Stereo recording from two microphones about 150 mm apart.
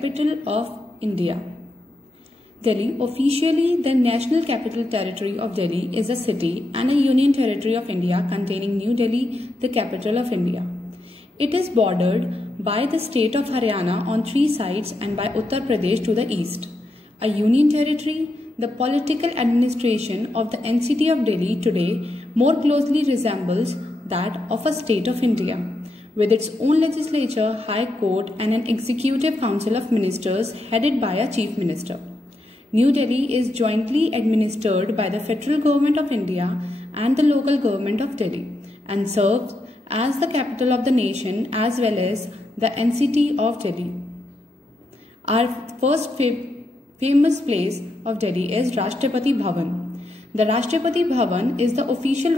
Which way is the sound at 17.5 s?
45° right (ahead or behind).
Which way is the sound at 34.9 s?
45° right (ahead or behind).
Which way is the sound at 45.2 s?
45° right (ahead or behind).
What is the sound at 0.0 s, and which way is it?
A woman's voice, 40° right (ahead or behind).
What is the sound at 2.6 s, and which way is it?
A woman's voice, 40° right (ahead or behind).